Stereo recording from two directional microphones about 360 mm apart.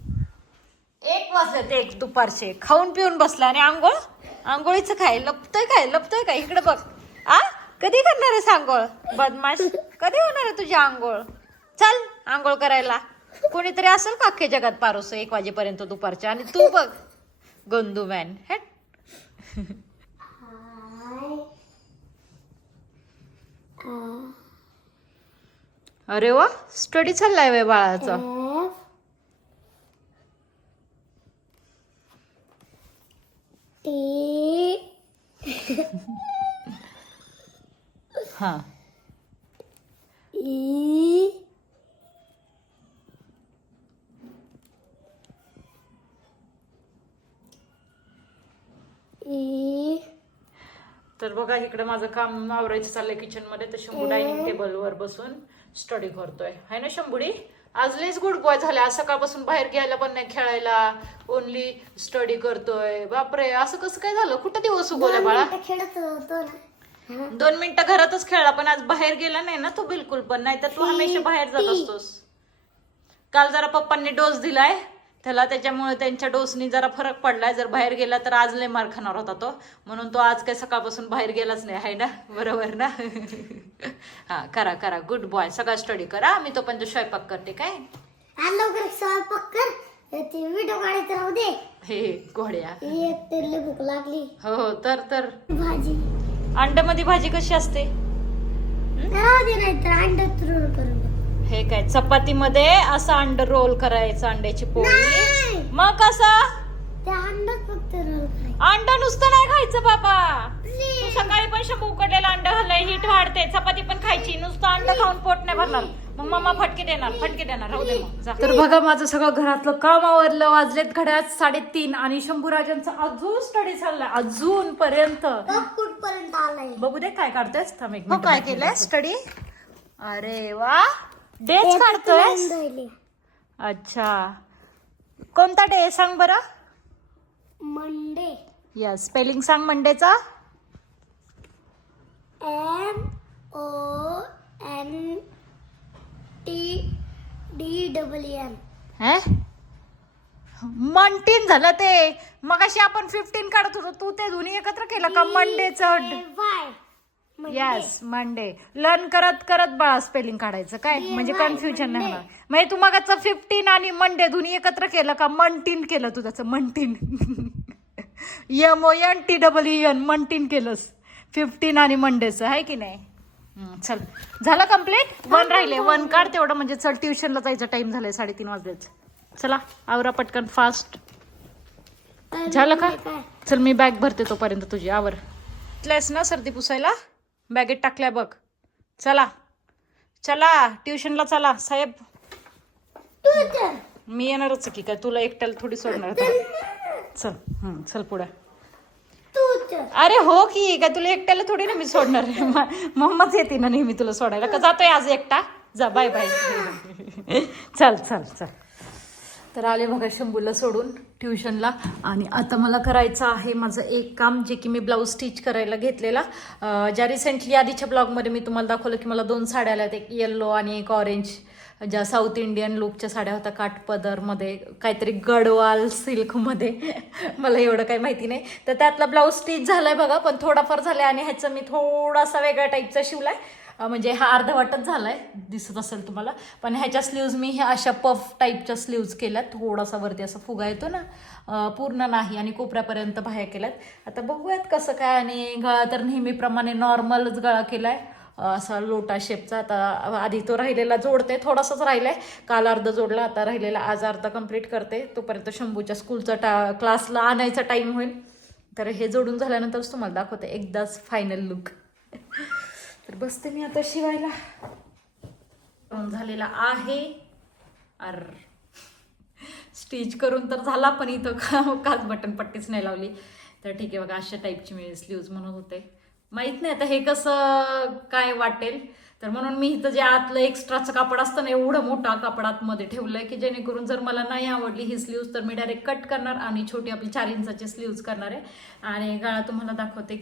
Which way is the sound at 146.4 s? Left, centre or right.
Centre.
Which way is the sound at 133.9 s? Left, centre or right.
Centre.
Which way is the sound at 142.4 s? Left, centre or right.
Centre.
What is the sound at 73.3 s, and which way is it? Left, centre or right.
A woman's voice, centre.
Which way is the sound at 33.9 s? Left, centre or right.
Centre.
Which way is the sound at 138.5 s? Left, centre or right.
Centre.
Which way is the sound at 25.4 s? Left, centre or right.
Centre.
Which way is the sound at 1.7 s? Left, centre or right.
Centre.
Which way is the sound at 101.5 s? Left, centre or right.
Centre.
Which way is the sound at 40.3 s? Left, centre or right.
Centre.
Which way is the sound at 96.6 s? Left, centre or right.
Centre.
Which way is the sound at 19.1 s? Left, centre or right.
Centre.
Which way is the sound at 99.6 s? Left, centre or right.
Left.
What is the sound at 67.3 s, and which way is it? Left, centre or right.
A woman's voice, centre.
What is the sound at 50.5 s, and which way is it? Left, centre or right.
A man's voice, centre.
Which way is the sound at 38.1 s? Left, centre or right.
Centre.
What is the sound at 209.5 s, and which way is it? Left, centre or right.
A woman's voice, centre.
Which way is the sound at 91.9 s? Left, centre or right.
Centre.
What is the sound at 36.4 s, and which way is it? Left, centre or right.
Cat, centre.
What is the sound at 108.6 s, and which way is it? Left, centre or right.
A woman's voice, centre.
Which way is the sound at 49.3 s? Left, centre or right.
Centre.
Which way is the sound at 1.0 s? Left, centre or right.
Centre.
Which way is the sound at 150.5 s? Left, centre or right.
Centre.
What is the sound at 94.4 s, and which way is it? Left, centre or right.
A woman's voice, centre.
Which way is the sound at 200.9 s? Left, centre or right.
Centre.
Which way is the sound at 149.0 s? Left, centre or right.
Centre.